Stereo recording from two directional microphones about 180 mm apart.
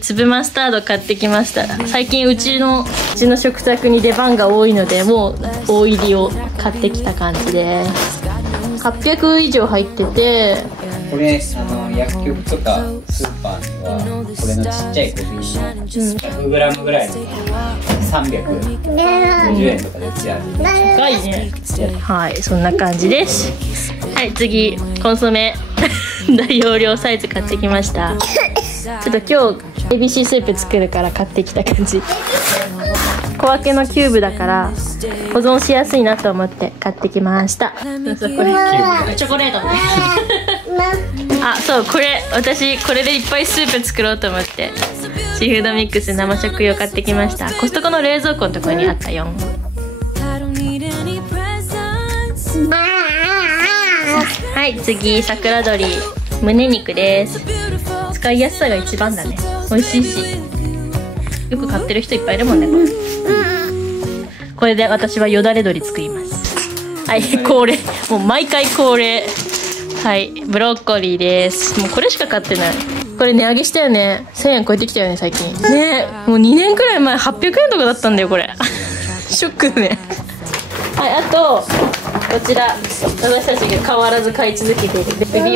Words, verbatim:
粒マスタード買ってきました。最近うちのうちの食卓に出番が多いので、もう大入りを買ってきた感じです。はっぴゃく以上入ってて、これあの薬局とかスーパーにはこれのちっちゃい小瓶の ひゃくグラム ぐらいのさんびゃくごじゅうえんとかで売ってある。高いね。はい、そんな感じです。はい、次コンソメ大容量サイズ買ってきました。ちょっと今日 エービーシー スープ作るから買ってきた感じ。小分けのキューブだから保存しやすいなと思って買ってきました。そうそう、これチョコレートね。あ、そう、これ私これでいっぱいスープ作ろうと思ってシーフードミックス生食用買ってきました。コストコの冷蔵庫のところにあったよ。はい、次桜鶏胸肉です。使いやすさが一番だね。美味しいし、よく買ってる人いっぱいいるもんね。これ、これで私はよだれ鶏作ります。はい、恒例、もう毎回恒例。はい、ブロッコリーです。もうこれしか買ってない。これ値上げしたよね。せんえん超えてきたよね最近ね。もうにねんくらい前はっぴゃくえんとかだったんだよこれ。ショックね。はい、あとこちら私たちが変わらず買い続けているベビー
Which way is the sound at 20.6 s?
70° right (ahead or behind).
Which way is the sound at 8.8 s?
20° right (ahead or behind).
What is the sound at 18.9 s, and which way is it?
Child singing, 65° right (ahead or behind).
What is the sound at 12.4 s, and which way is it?
Speech, centre (ahead or behind).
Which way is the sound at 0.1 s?
5° left (ahead or behind).